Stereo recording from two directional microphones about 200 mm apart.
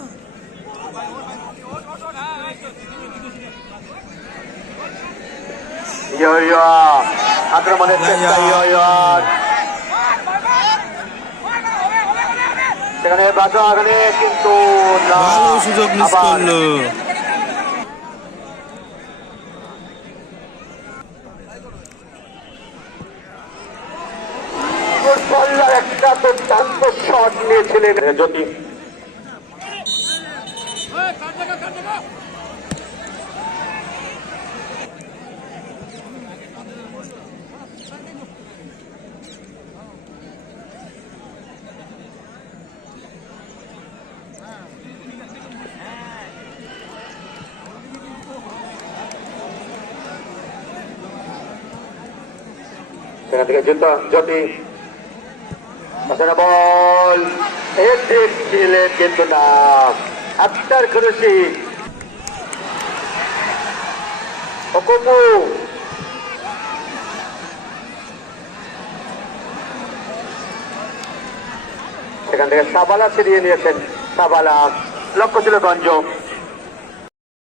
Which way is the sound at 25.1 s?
25° left (ahead or behind).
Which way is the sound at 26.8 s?
45° left (ahead or behind).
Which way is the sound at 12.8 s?
30° right (ahead or behind).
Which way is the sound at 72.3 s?
40° left (ahead or behind).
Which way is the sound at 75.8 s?
25° right (ahead or behind).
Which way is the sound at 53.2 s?
40° left (ahead or behind).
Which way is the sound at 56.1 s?
40° left (ahead or behind).